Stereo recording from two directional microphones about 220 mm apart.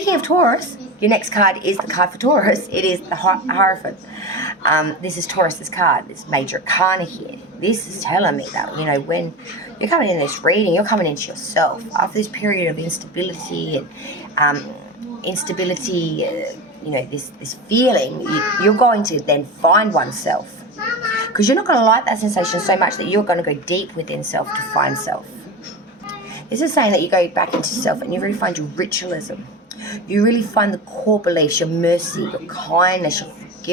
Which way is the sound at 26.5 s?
10° left (ahead or behind).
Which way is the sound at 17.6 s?
10° left (ahead or behind).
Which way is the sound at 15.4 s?
10° left (ahead or behind).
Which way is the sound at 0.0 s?
15° left (ahead or behind).